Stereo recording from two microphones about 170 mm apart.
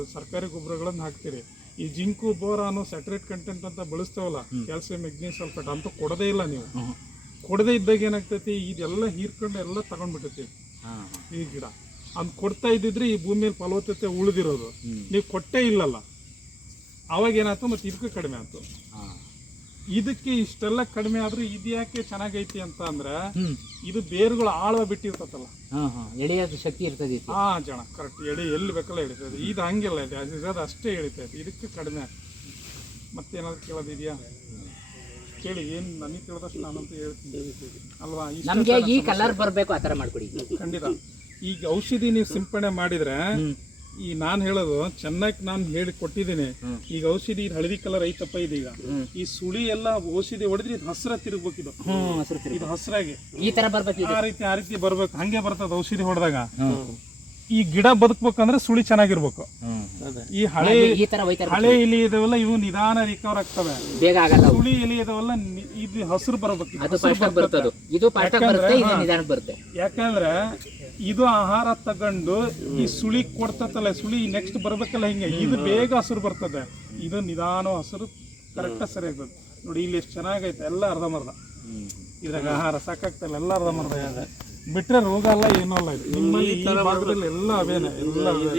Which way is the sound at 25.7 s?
30° right (ahead or behind).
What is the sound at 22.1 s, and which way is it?
Speech, centre (ahead or behind).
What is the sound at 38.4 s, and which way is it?
Speech, 25° right (ahead or behind).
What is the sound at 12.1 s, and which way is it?
Cricket, 5° left (ahead or behind).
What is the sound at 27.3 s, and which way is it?
Speech, 5° left (ahead or behind).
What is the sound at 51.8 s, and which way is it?
Speech, 25° right (ahead or behind).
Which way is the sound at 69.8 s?
5° right (ahead or behind).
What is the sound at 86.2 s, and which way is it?
Speech, 15° right (ahead or behind).